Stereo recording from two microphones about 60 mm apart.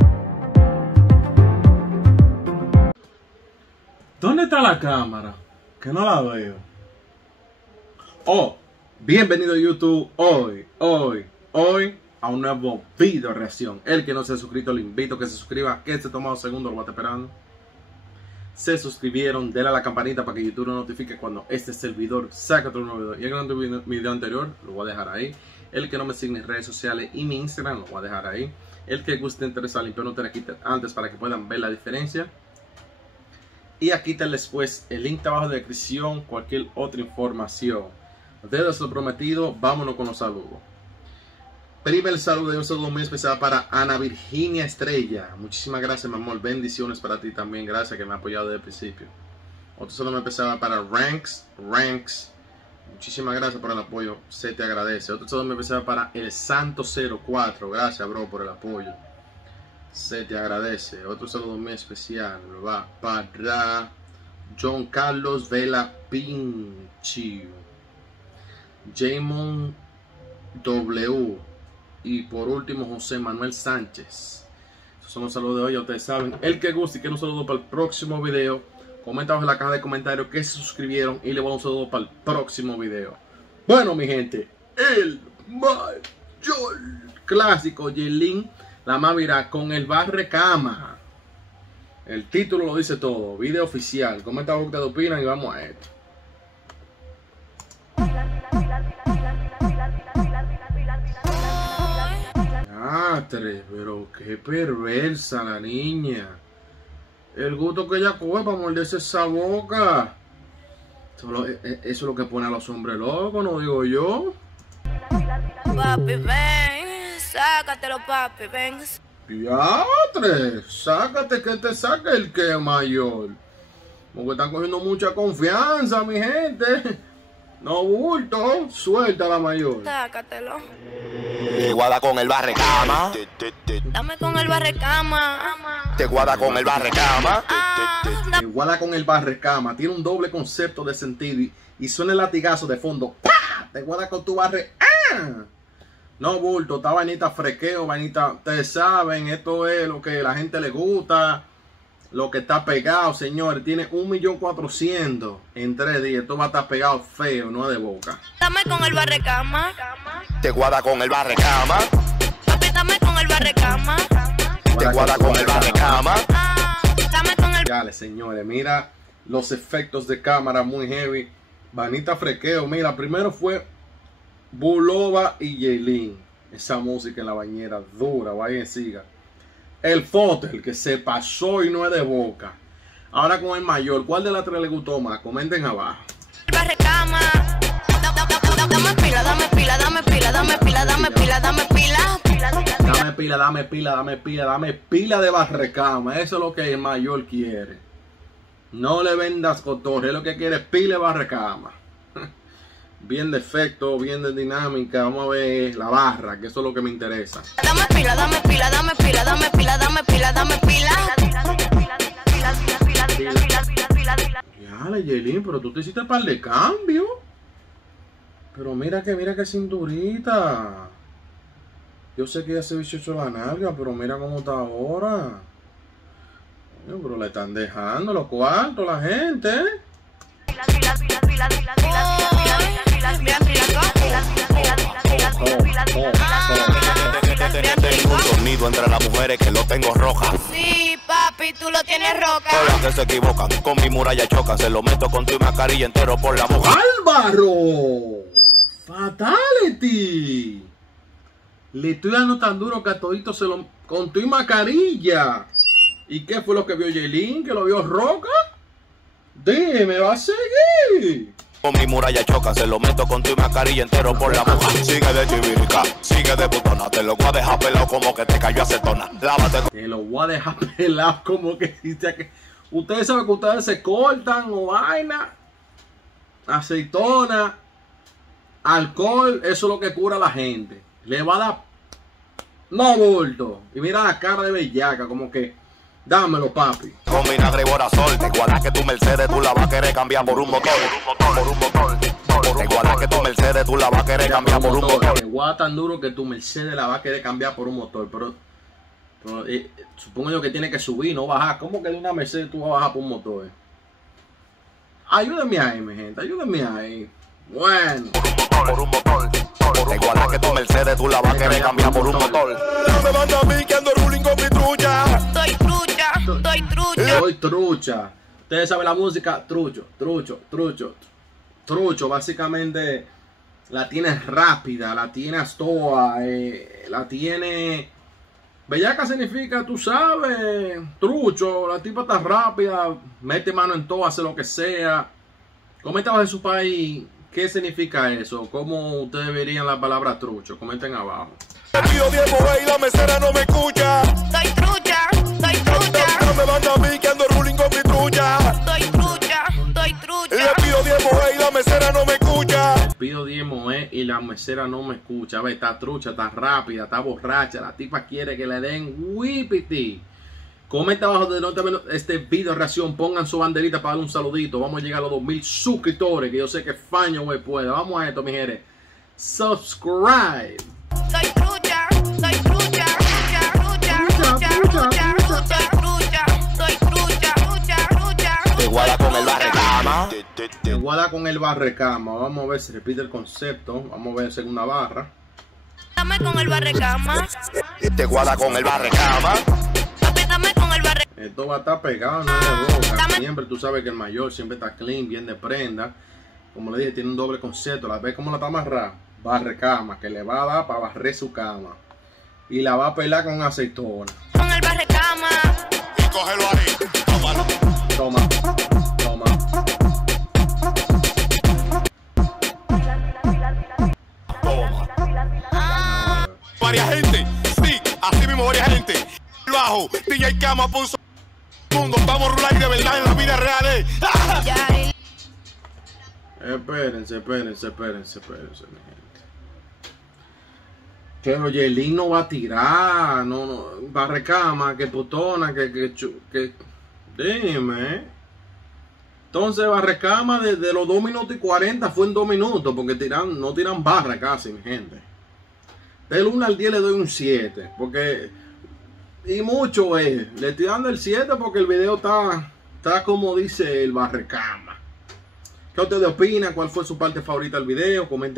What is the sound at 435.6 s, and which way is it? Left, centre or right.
Speech, right.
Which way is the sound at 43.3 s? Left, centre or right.
Right.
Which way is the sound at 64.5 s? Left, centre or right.
Right.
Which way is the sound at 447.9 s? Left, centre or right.
Right.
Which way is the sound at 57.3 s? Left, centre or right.
Right.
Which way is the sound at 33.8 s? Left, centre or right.
Right.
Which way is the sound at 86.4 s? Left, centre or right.
Right.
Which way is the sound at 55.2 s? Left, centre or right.
Right.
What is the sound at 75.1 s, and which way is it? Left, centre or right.
Speech, right.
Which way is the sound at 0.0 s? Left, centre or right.
Centre.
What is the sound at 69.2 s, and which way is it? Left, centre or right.
Speech, right.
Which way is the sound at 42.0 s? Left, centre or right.
Right.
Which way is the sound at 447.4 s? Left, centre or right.
Right.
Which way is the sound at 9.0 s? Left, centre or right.
Right.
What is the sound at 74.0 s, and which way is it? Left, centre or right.
Speech, right.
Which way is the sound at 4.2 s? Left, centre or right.
Right.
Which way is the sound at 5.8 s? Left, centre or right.
Right.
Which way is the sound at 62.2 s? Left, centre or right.
Right.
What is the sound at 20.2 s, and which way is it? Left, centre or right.
Speech, right.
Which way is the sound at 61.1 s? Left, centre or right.
Right.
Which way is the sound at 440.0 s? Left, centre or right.
Right.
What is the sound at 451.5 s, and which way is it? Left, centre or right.
Speech, right.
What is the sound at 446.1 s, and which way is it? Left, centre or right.
Speech, right.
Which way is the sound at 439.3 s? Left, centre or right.
Right.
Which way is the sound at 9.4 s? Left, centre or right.
Right.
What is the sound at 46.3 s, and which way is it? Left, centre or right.
Speech, right.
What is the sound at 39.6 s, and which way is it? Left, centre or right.
Speech, right.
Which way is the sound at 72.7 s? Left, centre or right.
Right.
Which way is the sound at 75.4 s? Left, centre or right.
Right.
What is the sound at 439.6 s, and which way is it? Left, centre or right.
Speech, centre.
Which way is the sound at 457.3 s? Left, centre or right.
Right.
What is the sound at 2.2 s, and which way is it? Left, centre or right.
Music, centre.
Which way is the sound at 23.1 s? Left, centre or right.
Right.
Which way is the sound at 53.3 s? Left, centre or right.
Right.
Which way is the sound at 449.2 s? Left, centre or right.
Right.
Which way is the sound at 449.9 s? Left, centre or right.
Right.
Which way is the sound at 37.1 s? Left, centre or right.
Centre.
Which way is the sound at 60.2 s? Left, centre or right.
Right.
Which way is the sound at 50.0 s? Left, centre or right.
Right.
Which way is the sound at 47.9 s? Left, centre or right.
Right.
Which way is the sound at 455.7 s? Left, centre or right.
Right.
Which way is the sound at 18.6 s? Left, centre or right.
Right.